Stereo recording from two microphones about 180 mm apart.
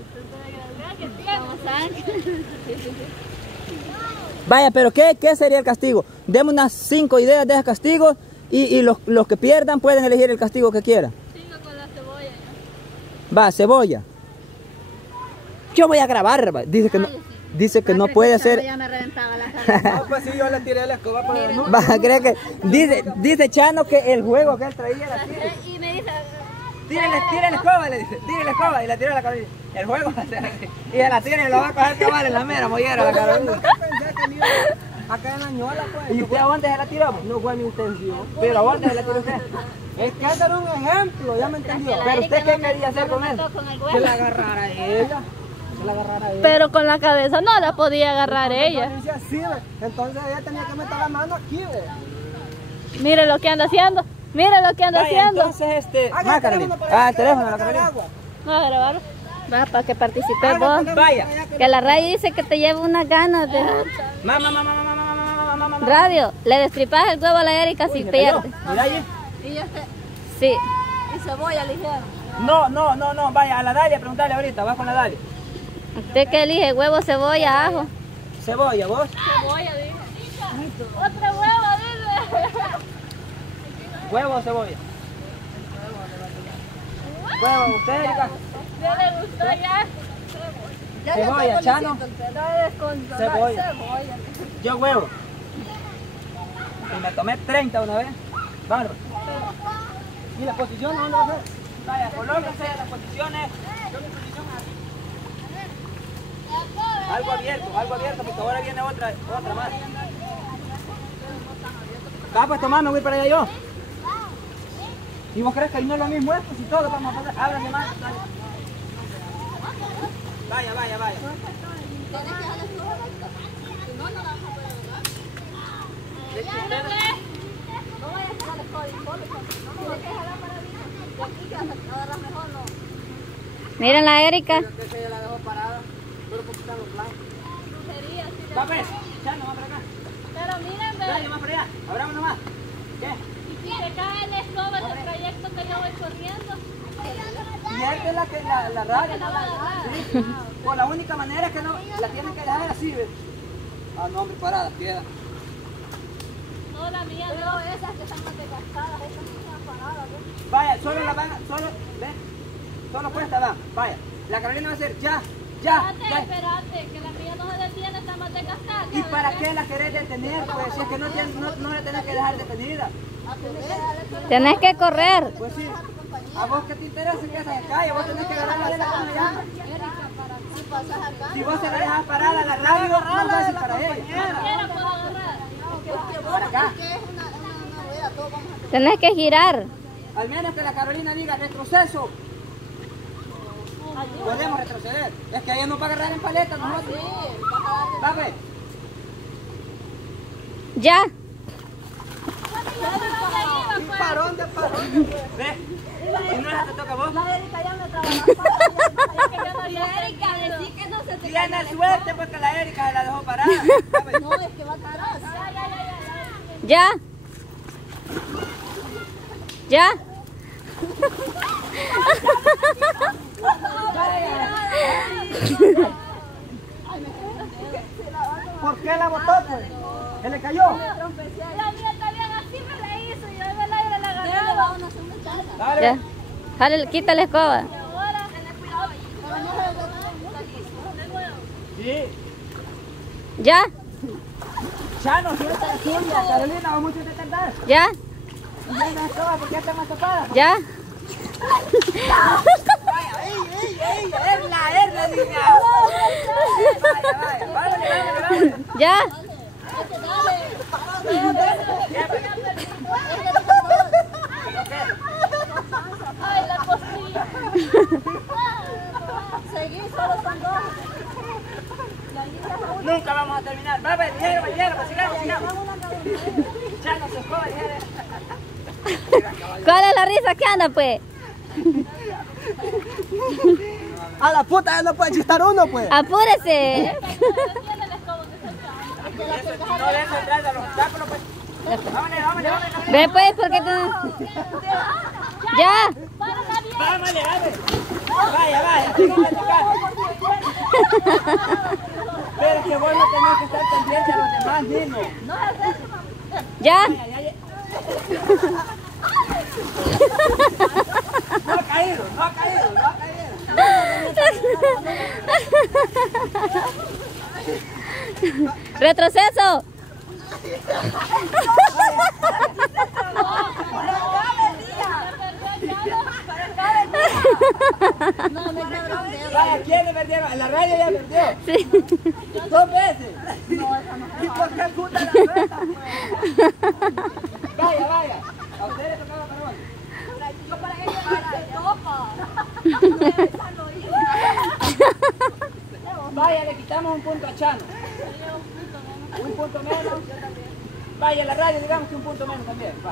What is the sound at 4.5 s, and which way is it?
Speech, 20° left (ahead or behind).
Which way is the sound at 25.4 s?
70° left (ahead or behind).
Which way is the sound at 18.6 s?
50° right (ahead or behind).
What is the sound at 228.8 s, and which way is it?
Speech, 15° right (ahead or behind).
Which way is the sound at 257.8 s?
Centre (ahead or behind).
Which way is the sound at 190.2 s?
25° right (ahead or behind).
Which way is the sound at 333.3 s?
10° right (ahead or behind).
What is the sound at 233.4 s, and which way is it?
Vehicle, 15° right (ahead or behind).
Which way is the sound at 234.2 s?
20° right (ahead or behind).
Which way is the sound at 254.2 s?
15° left (ahead or behind).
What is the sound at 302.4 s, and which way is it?
Speech, 35° left (ahead or behind).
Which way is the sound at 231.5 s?
15° right (ahead or behind).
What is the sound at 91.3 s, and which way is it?
Speech, 25° left (ahead or behind).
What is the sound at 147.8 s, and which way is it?
Speech, 15° right (ahead or behind).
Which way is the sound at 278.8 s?
Centre (ahead or behind).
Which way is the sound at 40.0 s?
25° right (ahead or behind).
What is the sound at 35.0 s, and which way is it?
Speech, 20° right (ahead or behind).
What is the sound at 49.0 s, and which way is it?
A woman's voice, 15° right (ahead or behind).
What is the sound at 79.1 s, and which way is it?
Speech, 40° left (ahead or behind).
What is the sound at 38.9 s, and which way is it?
Speech, 15° left (ahead or behind).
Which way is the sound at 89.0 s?
60° left (ahead or behind).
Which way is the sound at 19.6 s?
15° left (ahead or behind).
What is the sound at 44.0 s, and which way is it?
Speech, 50° right (ahead or behind).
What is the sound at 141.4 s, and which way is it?
Vehicle, 20° right (ahead or behind).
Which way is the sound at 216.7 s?
Centre (ahead or behind).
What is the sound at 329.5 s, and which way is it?
A man's voice, 25° left (ahead or behind).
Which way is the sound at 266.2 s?
20° left (ahead or behind).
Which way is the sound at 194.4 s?
20° right (ahead or behind).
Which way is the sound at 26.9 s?
5° right (ahead or behind).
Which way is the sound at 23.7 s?
15° left (ahead or behind).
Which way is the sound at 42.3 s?
10° left (ahead or behind).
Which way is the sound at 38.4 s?
30° left (ahead or behind).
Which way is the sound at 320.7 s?
Centre (ahead or behind).